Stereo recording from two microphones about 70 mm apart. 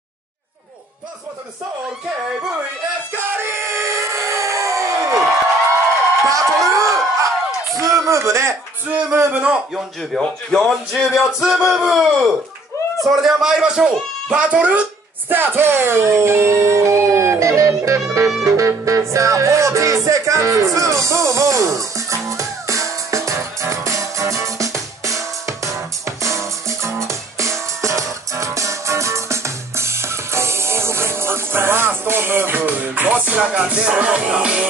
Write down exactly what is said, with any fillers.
パスワトルソウル ケーブイエス カリーバトル、あ、ツームーブね、ツームーブのよんじゅうびょう、よんじゅうびょうツームーブ。それでは参りましょう、バトルスタート。さあよんじゅうセカンドツームーブ。ファーストムーブ、どちらが出るのか。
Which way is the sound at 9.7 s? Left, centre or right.
Centre.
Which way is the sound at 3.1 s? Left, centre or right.
Right.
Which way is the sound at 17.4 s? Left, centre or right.
Right.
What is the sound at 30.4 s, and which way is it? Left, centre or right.
Music, right.